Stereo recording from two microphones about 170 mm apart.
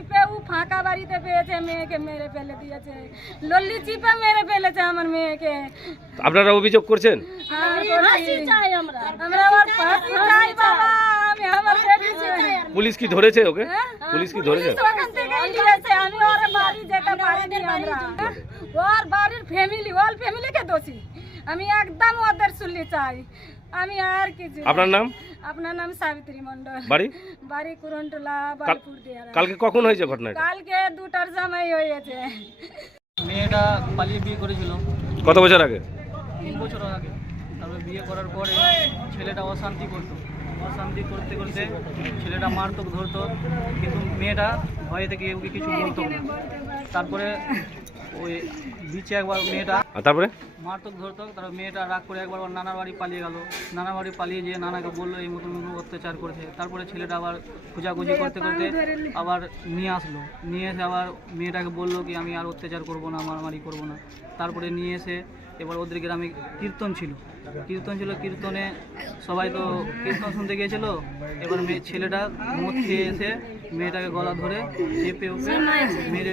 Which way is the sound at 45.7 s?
45° right (ahead or behind).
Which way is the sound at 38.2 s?
5° right (ahead or behind).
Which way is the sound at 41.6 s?
Centre (ahead or behind).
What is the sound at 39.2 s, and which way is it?
Speech, centre (ahead or behind).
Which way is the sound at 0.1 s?
5° right (ahead or behind).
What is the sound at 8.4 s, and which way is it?
A woman's voice, 20° right (ahead or behind).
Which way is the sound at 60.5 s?
Centre (ahead or behind).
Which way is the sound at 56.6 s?
Centre (ahead or behind).